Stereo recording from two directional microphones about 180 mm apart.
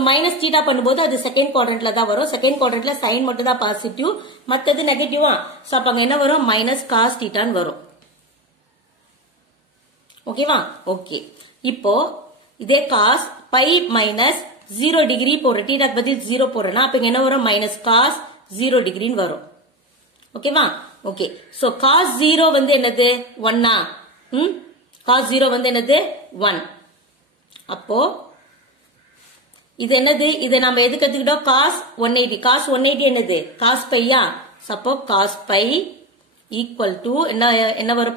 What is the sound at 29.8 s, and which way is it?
A woman's voice, 25° left (ahead or behind).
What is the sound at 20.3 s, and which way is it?
A woman's voice, 25° left (ahead or behind).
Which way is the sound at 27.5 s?
30° left (ahead or behind).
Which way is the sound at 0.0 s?
30° left (ahead or behind).